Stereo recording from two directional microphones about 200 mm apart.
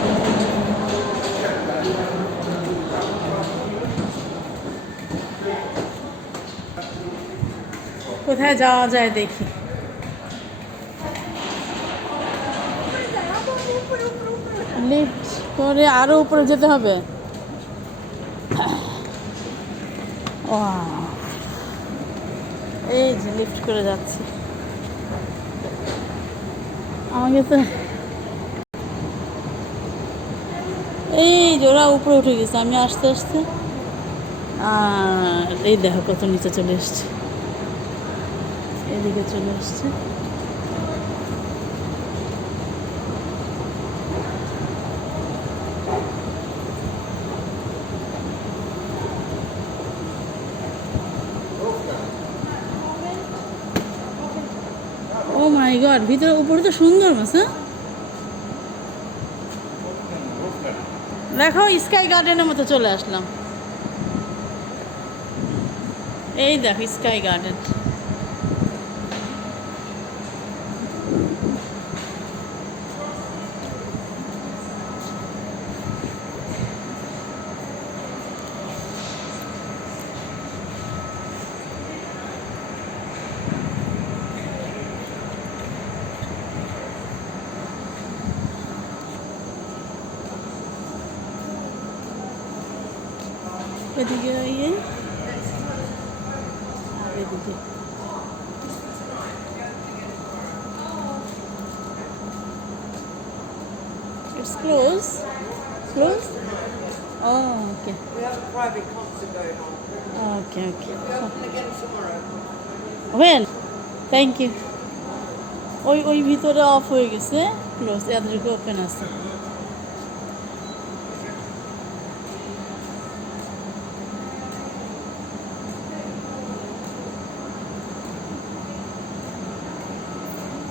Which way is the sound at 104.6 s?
50° right (ahead or behind).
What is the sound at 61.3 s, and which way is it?
A woman's voice, 10° left (ahead or behind).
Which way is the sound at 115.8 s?
40° right (ahead or behind).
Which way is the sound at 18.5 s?
25° right (ahead or behind).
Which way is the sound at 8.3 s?
10° right (ahead or behind).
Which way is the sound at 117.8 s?
45° right (ahead or behind).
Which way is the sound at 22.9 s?
20° left (ahead or behind).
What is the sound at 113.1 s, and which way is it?
A woman's voice, 35° right (ahead or behind).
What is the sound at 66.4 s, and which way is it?
A woman's voice, 30° left (ahead or behind).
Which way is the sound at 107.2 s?
55° right (ahead or behind).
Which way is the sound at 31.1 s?
25° right (ahead or behind).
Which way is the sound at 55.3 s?
50° right (ahead or behind).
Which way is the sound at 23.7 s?
10° left (ahead or behind).